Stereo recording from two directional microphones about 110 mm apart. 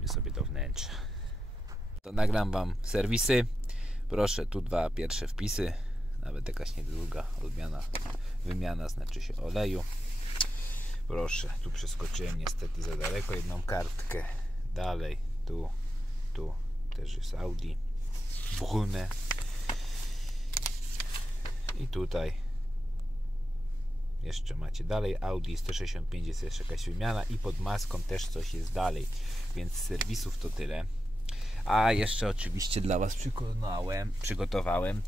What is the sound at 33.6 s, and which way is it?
Speech, 35° right (ahead or behind).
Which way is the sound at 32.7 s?
60° right (ahead or behind).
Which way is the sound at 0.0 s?
5° right (ahead or behind).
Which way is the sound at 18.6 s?
Centre (ahead or behind).